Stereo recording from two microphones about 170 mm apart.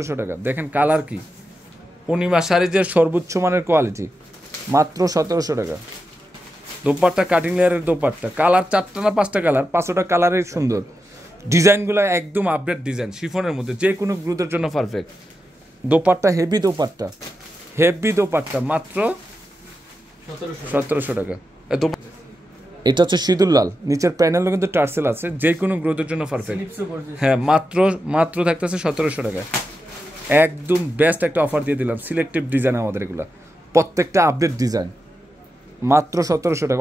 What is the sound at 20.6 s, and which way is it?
Speech, 10° right (ahead or behind).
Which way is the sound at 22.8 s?
25° right (ahead or behind).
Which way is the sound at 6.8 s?
5° right (ahead or behind).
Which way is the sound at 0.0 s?
15° right (ahead or behind).